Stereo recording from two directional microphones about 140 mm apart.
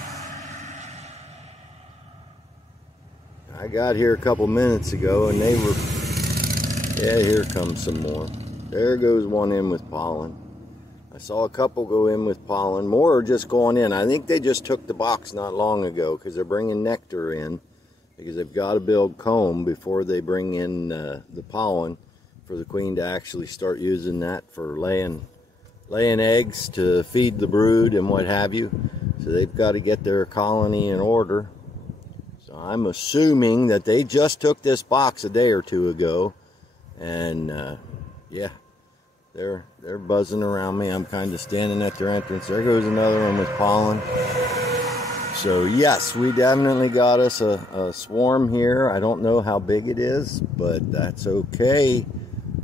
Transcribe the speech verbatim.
I got here a couple minutes ago and they were, yeah, here comes some more. There goes one in with pollen. I saw a couple go in with pollen. More are just going in. I think they just took the box not long ago because they're bringing nectar in, because they've got to build comb before they bring in uh, the pollen for the queen to actually start using that for laying laying eggs to feed the brood and what have you. So they've got to get their colony in order. So I'm assuming that they just took this box a day or two ago, and uh, yeah, they're they're buzzing around me. I'm kind of standing at their entrance. There goes another one with pollen. So yes, we definitely got us a, a swarm here. I don't know how big it is, but that's okay.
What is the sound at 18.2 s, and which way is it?
Speech, 30° left (ahead or behind).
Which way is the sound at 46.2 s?
30° left (ahead or behind).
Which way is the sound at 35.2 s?
35° left (ahead or behind).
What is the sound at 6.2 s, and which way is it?
Vehicle, 90° right.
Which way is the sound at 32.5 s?
35° left (ahead or behind).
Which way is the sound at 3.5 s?
25° left (ahead or behind).